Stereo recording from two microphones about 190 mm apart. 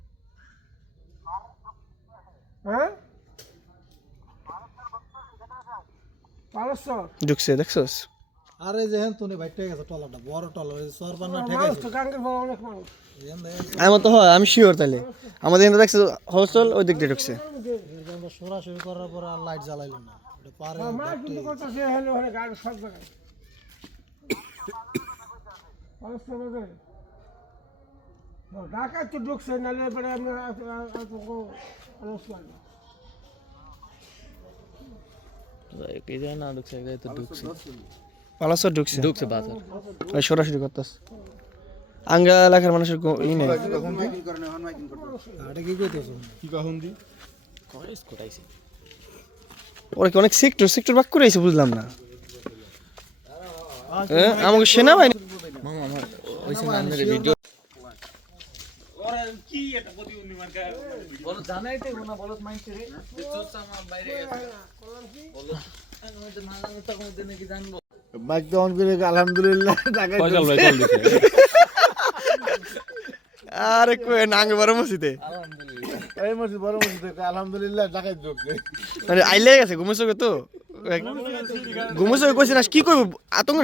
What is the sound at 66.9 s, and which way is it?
Speech, 25° left (ahead or behind).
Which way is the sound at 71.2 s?
Centre (ahead or behind).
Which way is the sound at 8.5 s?
35° right (ahead or behind).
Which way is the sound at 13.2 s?
30° right (ahead or behind).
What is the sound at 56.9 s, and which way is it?
Speech, 45° right (ahead or behind).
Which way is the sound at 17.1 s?
Centre (ahead or behind).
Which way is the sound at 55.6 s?
65° right (ahead or behind).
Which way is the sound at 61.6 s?
Centre (ahead or behind).